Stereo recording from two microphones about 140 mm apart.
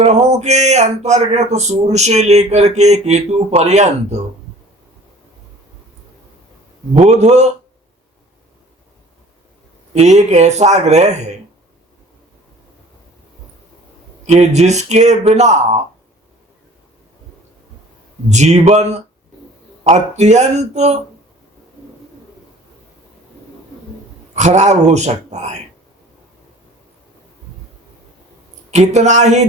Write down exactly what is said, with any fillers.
ग्रहों के अंतर्गत सूर्य से लेकर के केतु पर्यंत बुध एक ऐसा ग्रह है कि जिसके बिना जीवन अत्यंत खराब हो सकता है। कितना ही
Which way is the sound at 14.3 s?
50° right (ahead or behind).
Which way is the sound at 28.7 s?
55° right (ahead or behind).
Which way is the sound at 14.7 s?
55° right (ahead or behind).